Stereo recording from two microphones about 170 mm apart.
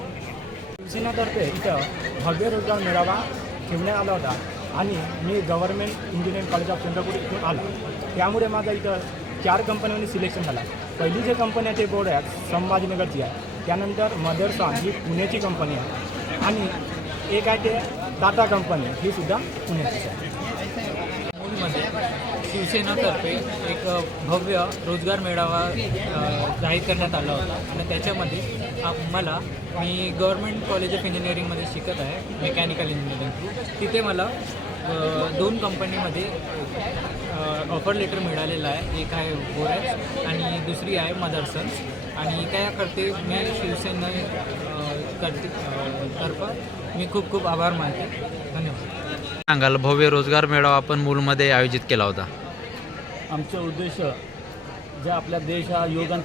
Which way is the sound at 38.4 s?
10° right (ahead or behind).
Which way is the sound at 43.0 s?
45° right (ahead or behind).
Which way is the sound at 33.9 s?
10° right (ahead or behind).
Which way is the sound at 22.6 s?
45° right (ahead or behind).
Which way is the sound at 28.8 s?
10° right (ahead or behind).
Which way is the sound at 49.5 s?
5° left (ahead or behind).